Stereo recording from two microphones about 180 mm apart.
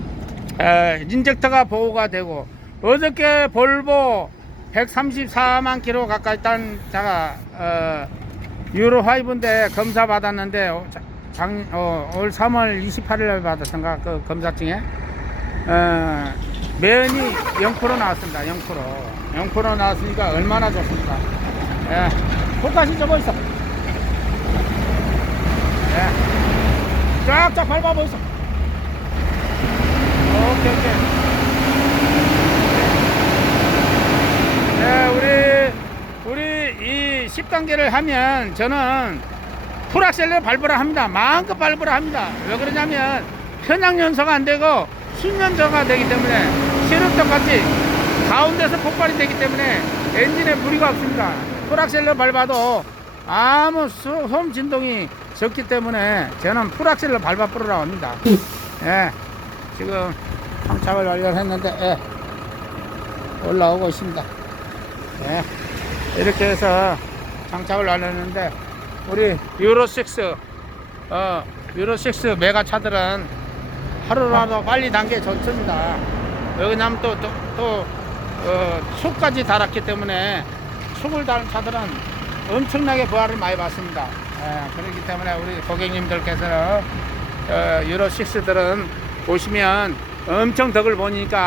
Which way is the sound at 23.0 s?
20° left (ahead or behind).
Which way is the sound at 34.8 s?
10° left (ahead or behind).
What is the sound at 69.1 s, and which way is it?
Speech, 20° left (ahead or behind).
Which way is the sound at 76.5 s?
5° right (ahead or behind).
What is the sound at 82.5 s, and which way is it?
Speech, 5° right (ahead or behind).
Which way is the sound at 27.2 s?
15° left (ahead or behind).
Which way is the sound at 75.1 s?
15° right (ahead or behind).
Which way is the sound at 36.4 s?
10° left (ahead or behind).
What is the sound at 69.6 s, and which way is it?
Speech, 5° left (ahead or behind).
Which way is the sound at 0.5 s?
Centre (ahead or behind).